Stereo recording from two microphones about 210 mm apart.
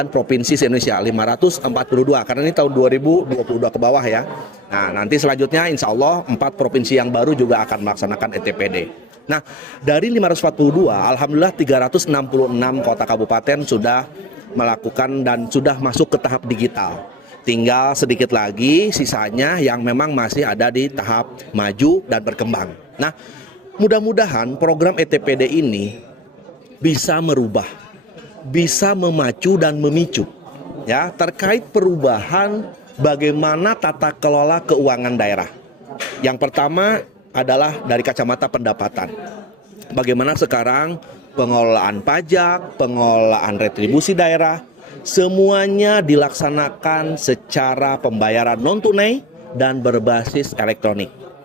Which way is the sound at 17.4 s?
45° left (ahead or behind).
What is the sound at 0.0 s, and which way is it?
A man's voice, 50° left (ahead or behind).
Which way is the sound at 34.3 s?
45° left (ahead or behind).